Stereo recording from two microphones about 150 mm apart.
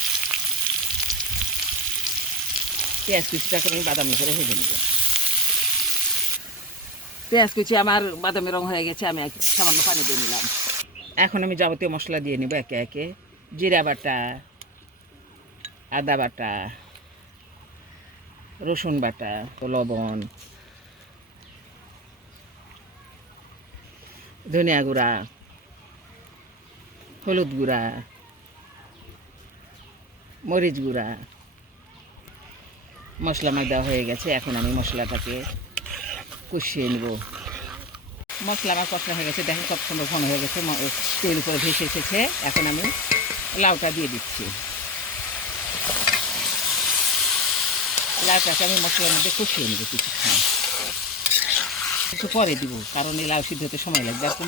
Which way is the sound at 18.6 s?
70° right (ahead or behind).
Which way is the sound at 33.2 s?
60° right (ahead or behind).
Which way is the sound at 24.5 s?
60° right (ahead or behind).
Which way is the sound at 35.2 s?
Centre (ahead or behind).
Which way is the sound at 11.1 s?
60° right (ahead or behind).